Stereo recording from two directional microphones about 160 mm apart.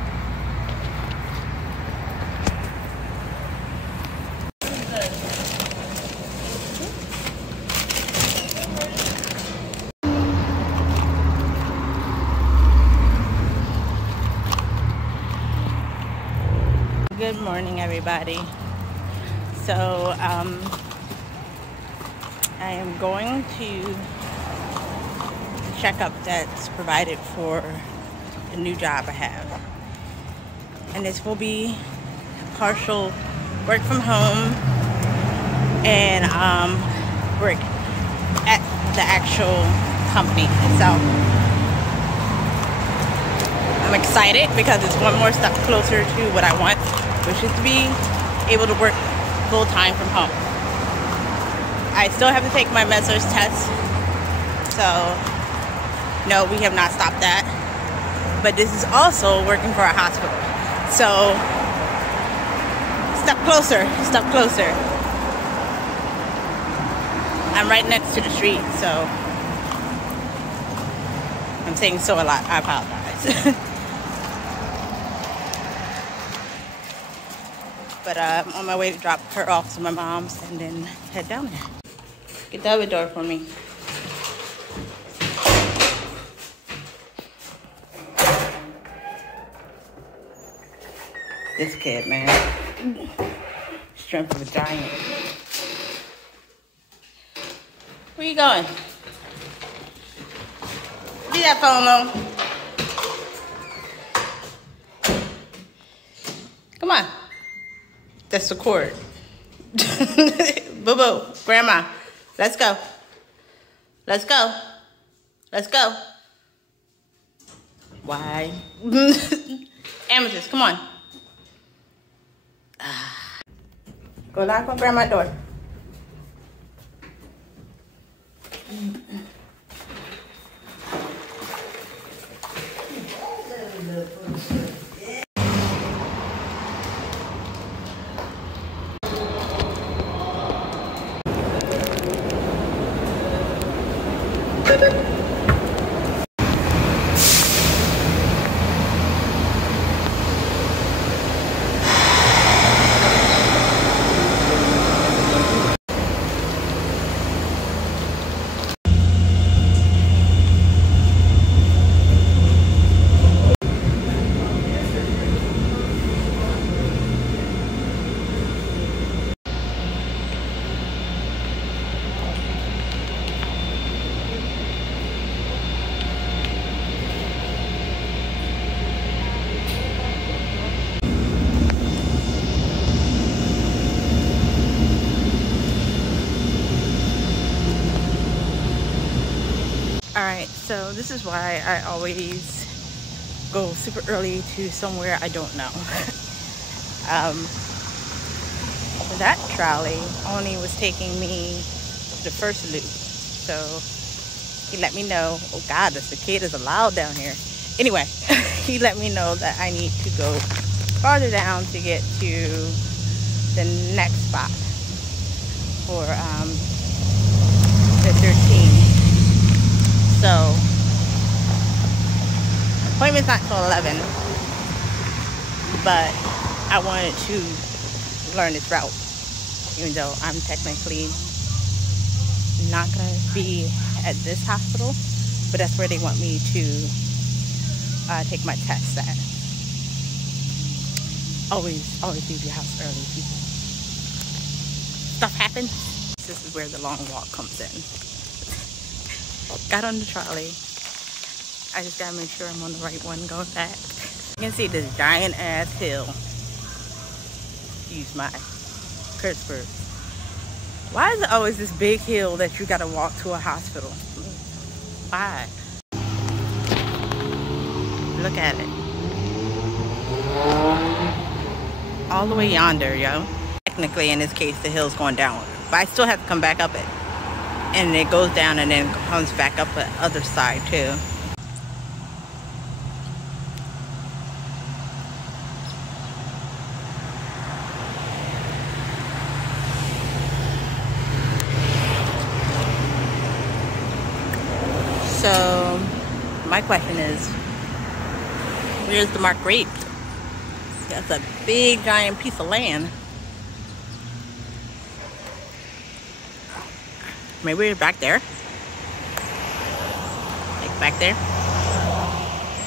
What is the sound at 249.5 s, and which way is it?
Speech, 5° left (ahead or behind).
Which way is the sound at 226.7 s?
5° right (ahead or behind).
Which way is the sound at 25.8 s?
Centre (ahead or behind).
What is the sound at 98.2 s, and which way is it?
A woman's voice, 5° left (ahead or behind).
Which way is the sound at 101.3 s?
5° right (ahead or behind).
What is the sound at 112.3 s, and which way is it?
Cough, centre (ahead or behind).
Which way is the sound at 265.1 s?
5° left (ahead or behind).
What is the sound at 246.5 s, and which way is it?
Speech, centre (ahead or behind).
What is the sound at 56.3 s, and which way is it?
Speech, centre (ahead or behind).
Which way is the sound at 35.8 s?
5° left (ahead or behind).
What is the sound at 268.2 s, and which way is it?
Speech, 15° right (ahead or behind).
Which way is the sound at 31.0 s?
10° left (ahead or behind).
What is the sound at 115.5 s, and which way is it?
Cough, 5° left (ahead or behind).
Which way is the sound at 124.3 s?
15° left (ahead or behind).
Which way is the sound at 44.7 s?
5° left (ahead or behind).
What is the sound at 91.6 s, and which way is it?
Speech, 15° left (ahead or behind).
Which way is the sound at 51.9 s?
5° left (ahead or behind).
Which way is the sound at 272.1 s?
20° right (ahead or behind).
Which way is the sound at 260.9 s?
5° left (ahead or behind).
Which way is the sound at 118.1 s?
10° left (ahead or behind).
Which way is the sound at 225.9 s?
5° left (ahead or behind).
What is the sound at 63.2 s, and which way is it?
Speech, centre (ahead or behind).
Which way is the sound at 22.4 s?
Centre (ahead or behind).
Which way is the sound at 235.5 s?
Centre (ahead or behind).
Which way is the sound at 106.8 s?
Centre (ahead or behind).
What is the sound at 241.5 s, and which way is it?
Speech, centre (ahead or behind).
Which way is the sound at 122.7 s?
5° left (ahead or behind).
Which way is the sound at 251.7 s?
5° left (ahead or behind).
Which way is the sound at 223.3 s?
Centre (ahead or behind).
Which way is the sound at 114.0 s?
5° left (ahead or behind).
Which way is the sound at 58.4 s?
15° left (ahead or behind).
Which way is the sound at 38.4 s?
Centre (ahead or behind).